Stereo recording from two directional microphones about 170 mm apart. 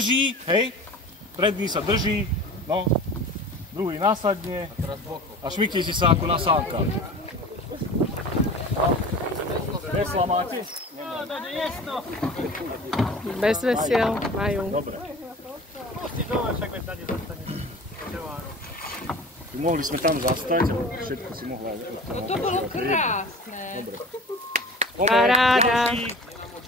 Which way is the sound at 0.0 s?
30° right (ahead or behind).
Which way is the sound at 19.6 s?
50° right (ahead or behind).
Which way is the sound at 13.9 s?
Centre (ahead or behind).